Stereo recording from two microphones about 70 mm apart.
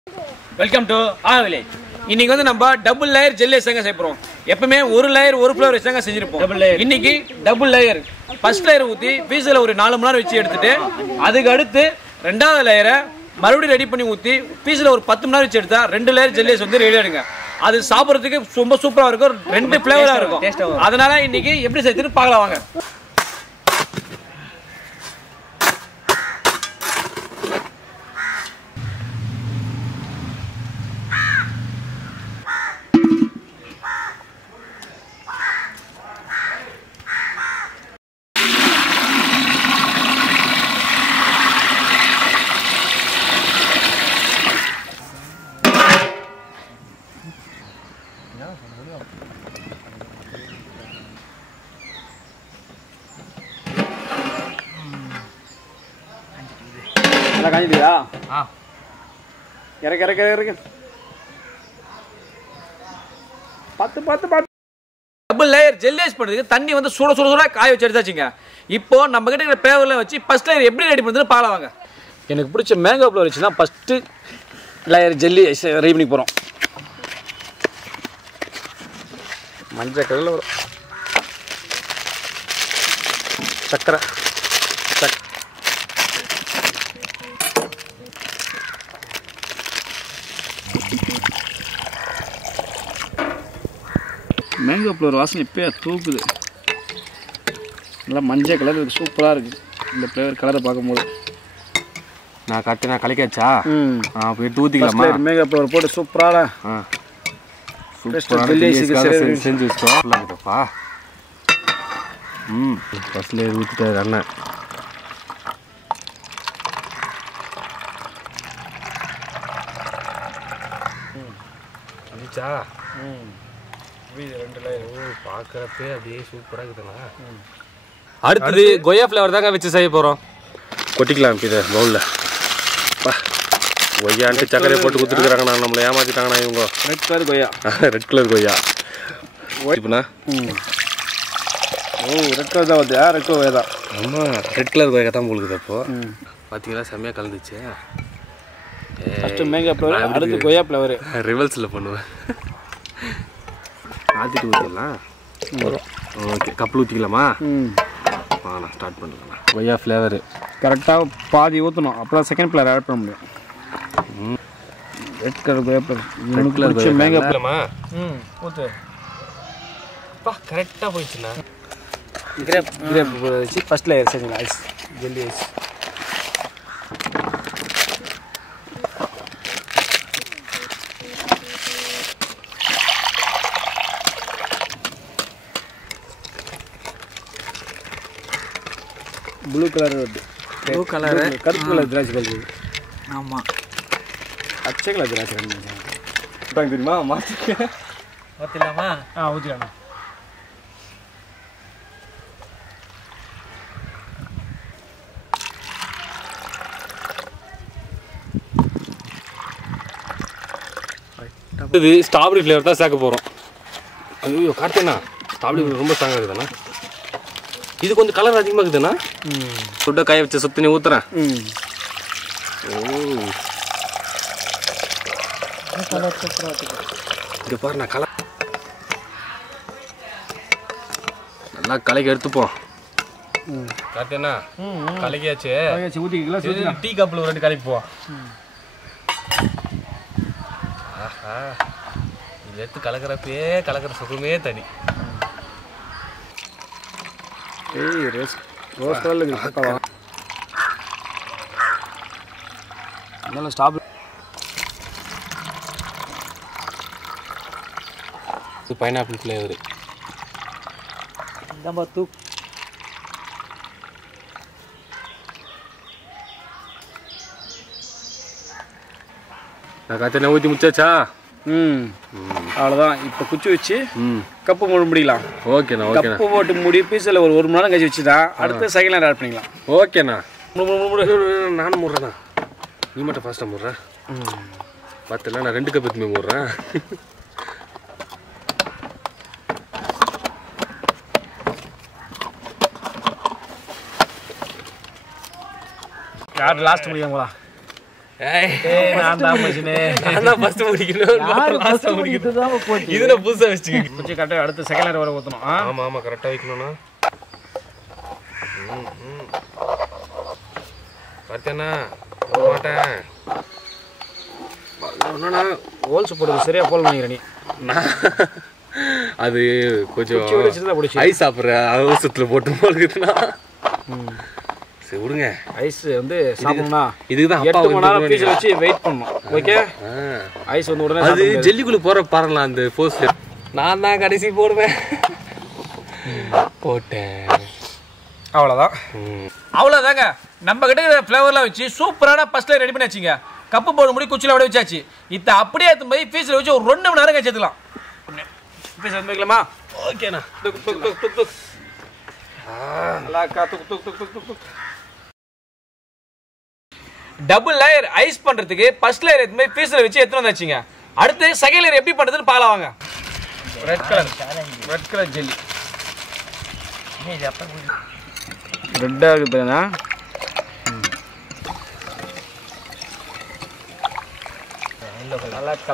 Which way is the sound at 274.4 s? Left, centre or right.
Centre.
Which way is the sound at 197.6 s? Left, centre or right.
Centre.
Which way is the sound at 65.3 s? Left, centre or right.
Centre.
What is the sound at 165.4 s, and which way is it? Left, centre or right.
Speech, left.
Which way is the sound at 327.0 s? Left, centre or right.
Centre.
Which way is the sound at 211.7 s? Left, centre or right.
Centre.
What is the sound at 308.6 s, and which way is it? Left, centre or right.
Speech, centre.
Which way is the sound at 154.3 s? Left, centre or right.
Centre.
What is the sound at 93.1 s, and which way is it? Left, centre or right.
Liquid, centre.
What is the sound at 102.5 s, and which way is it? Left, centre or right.
Speech, left.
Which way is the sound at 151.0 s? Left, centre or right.
Centre.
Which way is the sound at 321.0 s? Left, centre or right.
Centre.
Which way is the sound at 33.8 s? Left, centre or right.
Right.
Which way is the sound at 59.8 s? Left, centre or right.
Left.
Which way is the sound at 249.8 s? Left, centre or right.
Centre.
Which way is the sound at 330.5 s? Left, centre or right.
Centre.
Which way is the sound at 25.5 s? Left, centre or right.
Centre.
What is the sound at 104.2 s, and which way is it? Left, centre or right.
Speech, left.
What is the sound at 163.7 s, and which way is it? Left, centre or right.
Rowboat, left.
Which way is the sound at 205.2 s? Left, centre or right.
Centre.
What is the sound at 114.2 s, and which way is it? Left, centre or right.
Stir, centre.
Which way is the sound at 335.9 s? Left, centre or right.
Centre.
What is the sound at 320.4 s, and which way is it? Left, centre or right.
Speech, centre.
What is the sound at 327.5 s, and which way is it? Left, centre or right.
Speech, centre.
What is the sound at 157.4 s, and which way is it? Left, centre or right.
Speech, left.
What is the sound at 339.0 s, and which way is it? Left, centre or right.
A man's voice, centre.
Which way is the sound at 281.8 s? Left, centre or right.
Centre.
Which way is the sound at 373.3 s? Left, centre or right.
Centre.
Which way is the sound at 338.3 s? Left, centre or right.
Centre.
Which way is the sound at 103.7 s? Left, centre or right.
Centre.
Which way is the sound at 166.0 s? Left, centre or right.
Left.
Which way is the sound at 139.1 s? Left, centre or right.
Centre.